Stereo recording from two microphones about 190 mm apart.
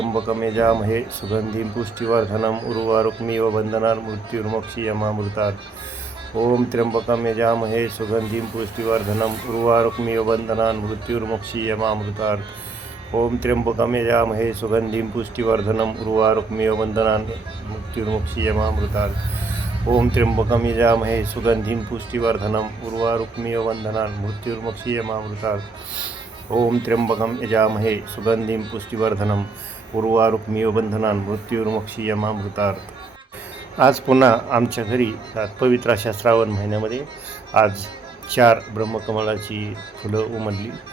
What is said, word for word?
त्र्यंबकमेजामहे सुगंधिं पुष्टिवर्धनम् उर्वारुकमिव बन्धनान् मृत्युर्मुक्षीयमामृतात्। ओम त्र्यंबकमेजामहे सुगंधिं पुष्टिवर्धनम् उर्वारुकमिव बन्धनान् मृत्युर्मुक्षीयमामृतात्। ओम त्र्यंबकमेजामहे सुगंधिं पुष्टिवर्धनम् उर्वारुकमिव बन्धनान् मृत्युर्मुक्षीयमामृतात्। ओम त्र्यंबकमेजामहे सुगंधिं पुष्टिवर्धनम् उर्वारुकमिव बन्धनान् मृत्युर्मुक्षीयमामृतात्। ओम त्र्यंबकमेजामहे सुगंधिं पुष्टिवर्धनम् उर्वारुकमिव बन्धनान् मृत्युर्मुक्षीयमामृतात्। आज पुन्हा आमच्या घरी पवित्र अशा श्रावण महिन्यामध्ये आज चार ब्रह्मकमळाची फुलं उमलली।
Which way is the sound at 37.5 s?
10° right (ahead or behind).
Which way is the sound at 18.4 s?
15° right (ahead or behind).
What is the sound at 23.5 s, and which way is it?
Speech, 25° right (ahead or behind).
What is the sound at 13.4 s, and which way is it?
Speech, 10° right (ahead or behind).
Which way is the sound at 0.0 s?
30° right (ahead or behind).